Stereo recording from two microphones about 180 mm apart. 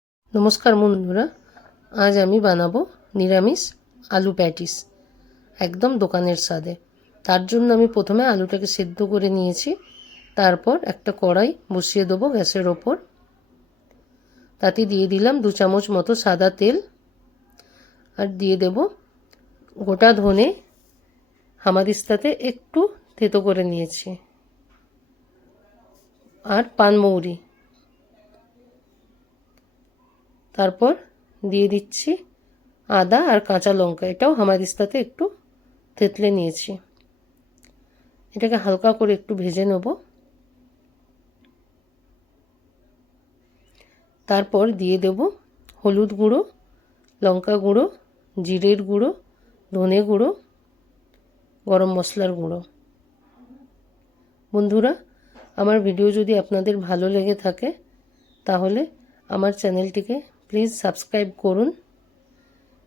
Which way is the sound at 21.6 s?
10° left (ahead or behind).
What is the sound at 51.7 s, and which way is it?
A woman's voice, 10° left (ahead or behind).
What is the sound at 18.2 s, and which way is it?
A woman's voice, 15° left (ahead or behind).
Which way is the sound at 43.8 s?
10° left (ahead or behind).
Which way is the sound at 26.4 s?
10° left (ahead or behind).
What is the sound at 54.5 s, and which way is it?
A woman's voice, 10° left (ahead or behind).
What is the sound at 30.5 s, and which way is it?
A woman's voice, 10° left (ahead or behind).